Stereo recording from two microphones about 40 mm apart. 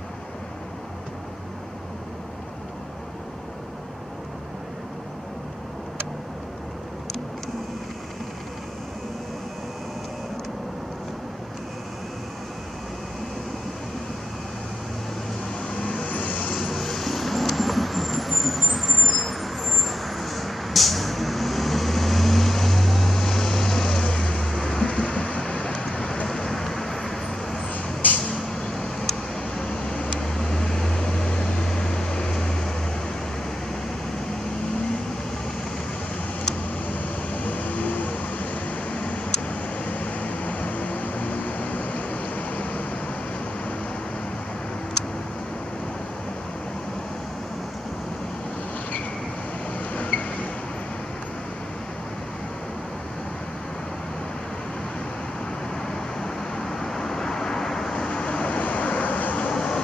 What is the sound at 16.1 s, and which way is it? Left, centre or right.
Vehicle, left.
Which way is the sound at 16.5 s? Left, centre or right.
Centre.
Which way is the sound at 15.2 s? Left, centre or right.
Centre.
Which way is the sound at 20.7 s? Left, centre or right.
Centre.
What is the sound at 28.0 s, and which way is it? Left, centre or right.
Vehicle, left.